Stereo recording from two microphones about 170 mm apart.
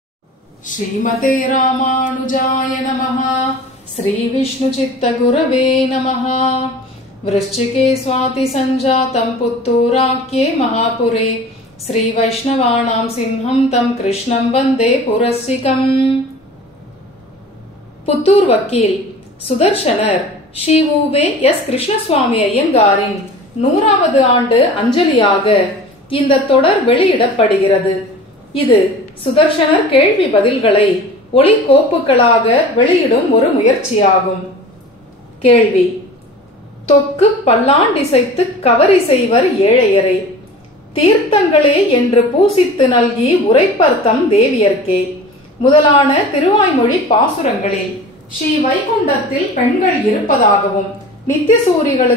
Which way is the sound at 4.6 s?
35° left (ahead or behind).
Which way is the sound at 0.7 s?
50° left (ahead or behind).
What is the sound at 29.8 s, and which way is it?
A woman's voice, 30° left (ahead or behind).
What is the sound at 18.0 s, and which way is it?
A woman's voice, 35° left (ahead or behind).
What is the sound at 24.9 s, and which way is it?
A woman's voice, 30° left (ahead or behind).